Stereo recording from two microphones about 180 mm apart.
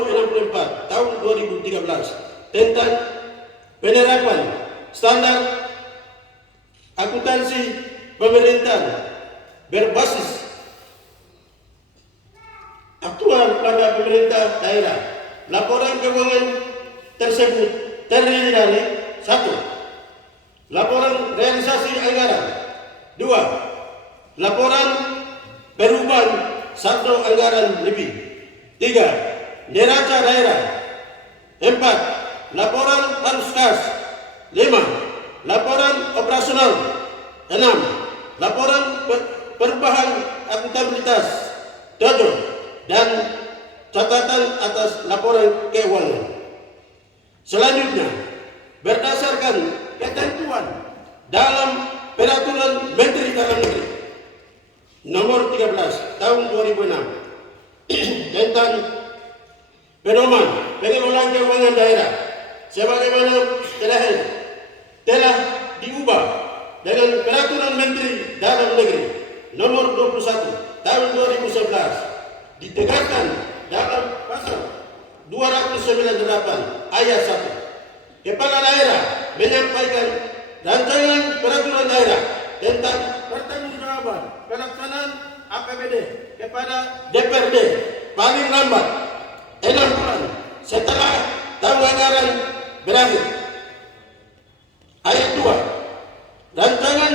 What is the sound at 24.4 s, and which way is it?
A man's voice, 40° right (ahead or behind).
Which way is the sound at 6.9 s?
35° right (ahead or behind).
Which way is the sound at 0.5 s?
30° right (ahead or behind).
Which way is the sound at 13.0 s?
45° right (ahead or behind).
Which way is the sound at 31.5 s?
35° right (ahead or behind).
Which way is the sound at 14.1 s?
45° right (ahead or behind).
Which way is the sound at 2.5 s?
30° right (ahead or behind).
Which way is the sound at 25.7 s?
35° right (ahead or behind).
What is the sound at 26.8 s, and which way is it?
A man's voice, 35° right (ahead or behind).